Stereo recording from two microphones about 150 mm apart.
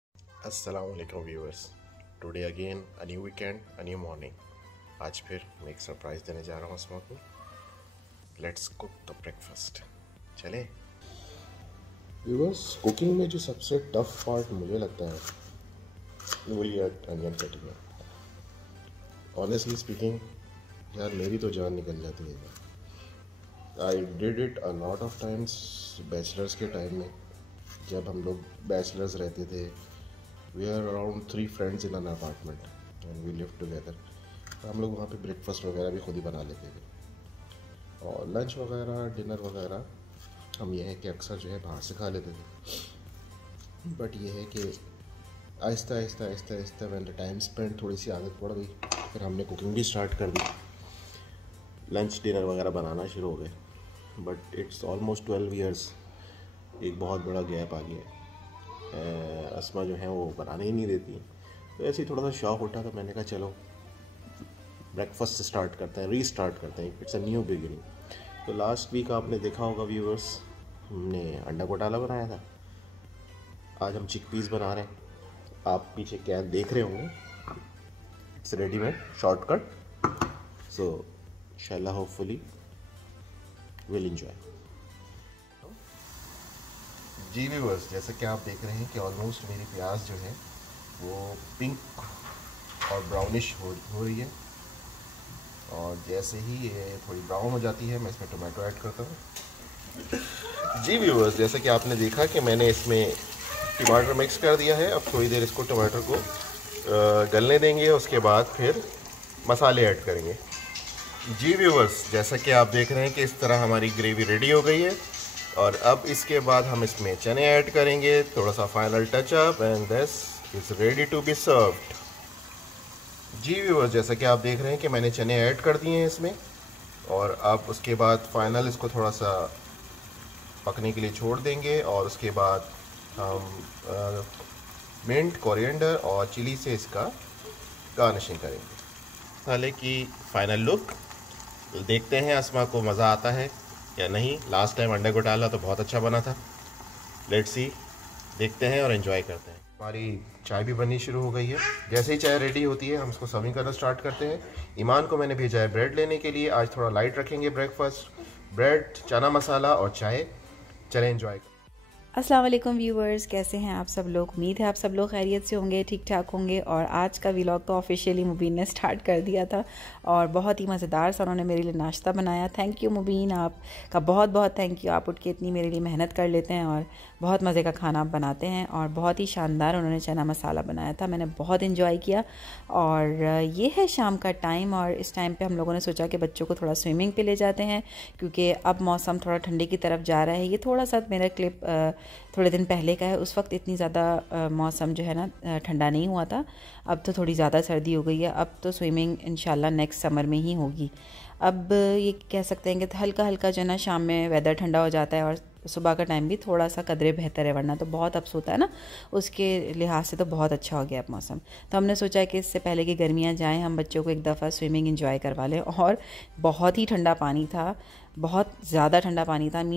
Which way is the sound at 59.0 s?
35° left (ahead or behind).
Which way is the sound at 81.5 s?
40° left (ahead or behind).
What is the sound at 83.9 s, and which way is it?
A man's voice, 40° left (ahead or behind).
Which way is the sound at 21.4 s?
40° right (ahead or behind).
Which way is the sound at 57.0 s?
40° left (ahead or behind).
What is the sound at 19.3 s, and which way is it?
Speech, 40° right (ahead or behind).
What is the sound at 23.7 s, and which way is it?
Speech, 40° right (ahead or behind).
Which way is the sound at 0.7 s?
10° right (ahead or behind).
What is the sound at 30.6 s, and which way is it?
Speech, 40° right (ahead or behind).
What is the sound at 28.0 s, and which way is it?
Speech, 40° right (ahead or behind).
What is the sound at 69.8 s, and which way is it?
A man's voice, 40° left (ahead or behind).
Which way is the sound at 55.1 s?
20° right (ahead or behind).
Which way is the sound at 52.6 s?
15° right (ahead or behind).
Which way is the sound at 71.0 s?
15° right (ahead or behind).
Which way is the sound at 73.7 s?
40° left (ahead or behind).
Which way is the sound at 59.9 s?
15° right (ahead or behind).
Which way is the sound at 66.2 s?
20° right (ahead or behind).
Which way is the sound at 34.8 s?
40° right (ahead or behind).